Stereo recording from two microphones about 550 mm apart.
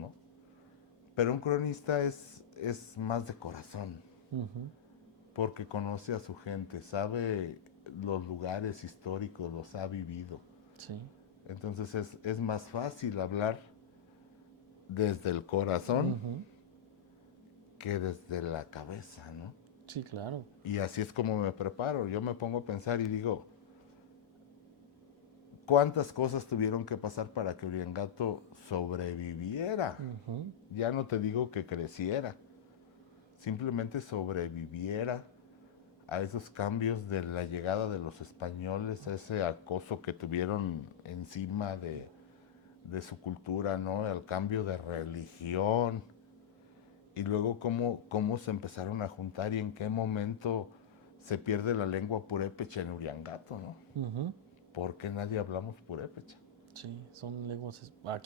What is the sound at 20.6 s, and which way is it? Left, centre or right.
Speech, left.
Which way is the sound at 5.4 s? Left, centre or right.
Left.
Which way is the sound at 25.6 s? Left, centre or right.
Left.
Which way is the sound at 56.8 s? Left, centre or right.
Right.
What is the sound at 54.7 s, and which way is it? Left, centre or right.
Speech, left.